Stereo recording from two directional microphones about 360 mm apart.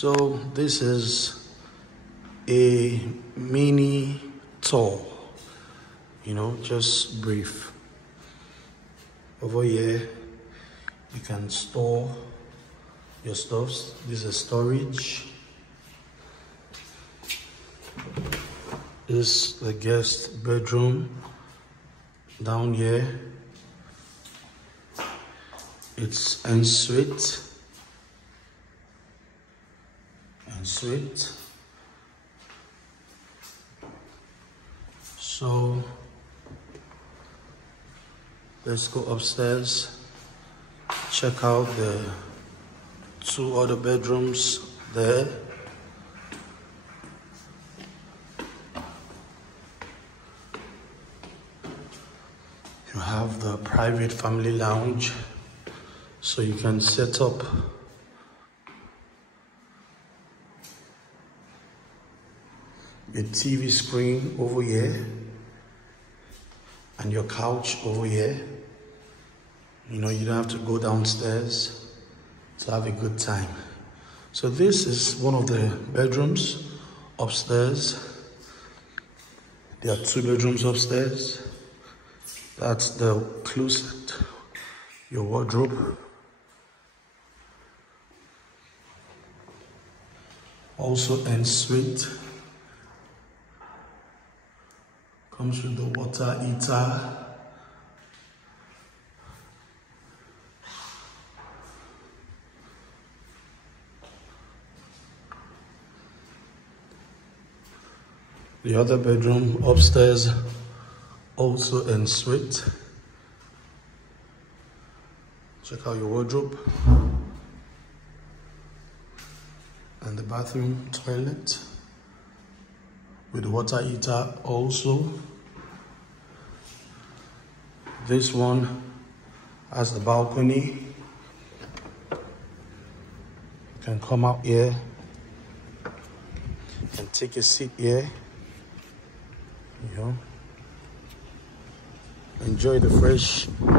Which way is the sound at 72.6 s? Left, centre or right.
Centre.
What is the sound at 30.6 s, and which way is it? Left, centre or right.
Speech, centre.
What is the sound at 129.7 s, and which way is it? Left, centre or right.
Speech, centre.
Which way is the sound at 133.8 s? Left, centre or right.
Centre.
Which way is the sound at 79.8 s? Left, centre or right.
Centre.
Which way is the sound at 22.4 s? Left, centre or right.
Centre.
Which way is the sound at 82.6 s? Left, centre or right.
Centre.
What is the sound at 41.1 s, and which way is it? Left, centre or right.
Speech, centre.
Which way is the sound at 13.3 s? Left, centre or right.
Centre.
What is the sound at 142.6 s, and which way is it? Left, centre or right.
Speech, centre.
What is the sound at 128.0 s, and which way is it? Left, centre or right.
Speech, centre.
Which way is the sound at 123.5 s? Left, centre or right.
Centre.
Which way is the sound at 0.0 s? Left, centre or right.
Centre.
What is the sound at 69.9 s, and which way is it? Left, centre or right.
A man's voice, centre.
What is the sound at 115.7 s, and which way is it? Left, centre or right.
A man's voice, centre.